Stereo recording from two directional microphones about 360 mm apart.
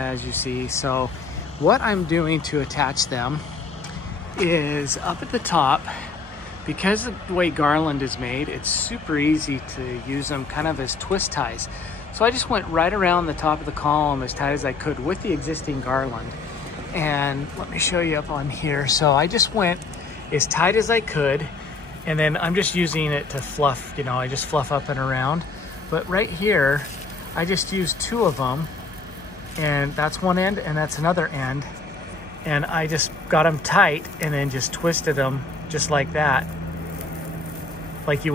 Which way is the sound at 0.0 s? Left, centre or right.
Centre.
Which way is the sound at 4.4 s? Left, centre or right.
Centre.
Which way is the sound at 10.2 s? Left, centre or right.
Centre.